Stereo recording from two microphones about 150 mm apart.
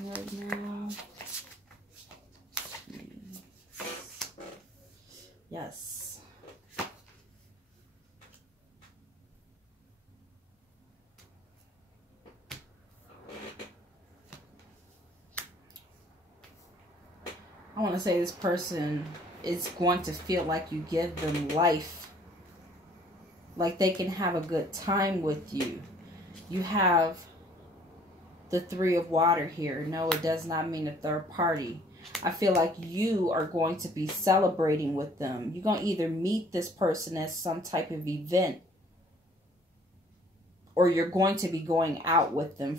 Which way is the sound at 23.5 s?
25° right (ahead or behind).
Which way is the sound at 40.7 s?
25° right (ahead or behind).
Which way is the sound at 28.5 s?
20° right (ahead or behind).